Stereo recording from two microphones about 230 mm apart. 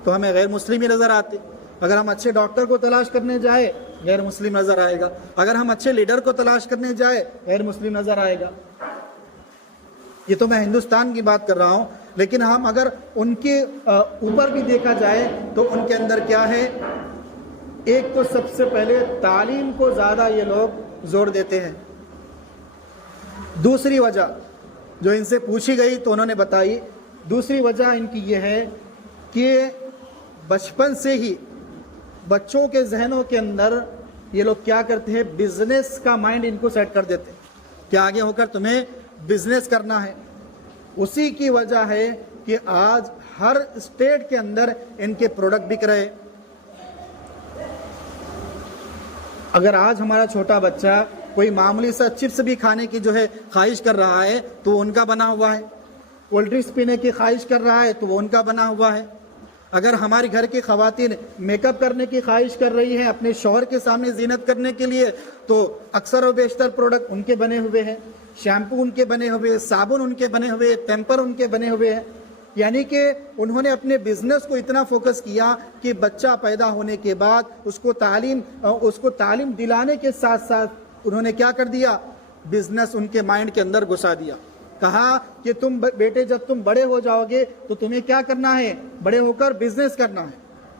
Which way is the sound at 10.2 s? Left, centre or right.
Left.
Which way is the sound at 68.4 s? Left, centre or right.
Left.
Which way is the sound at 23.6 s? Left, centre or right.
Left.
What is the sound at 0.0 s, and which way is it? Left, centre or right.
A man's voice, left.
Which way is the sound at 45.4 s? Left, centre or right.
Left.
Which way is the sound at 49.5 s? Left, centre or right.
Left.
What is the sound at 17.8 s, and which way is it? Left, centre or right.
A man's voice, left.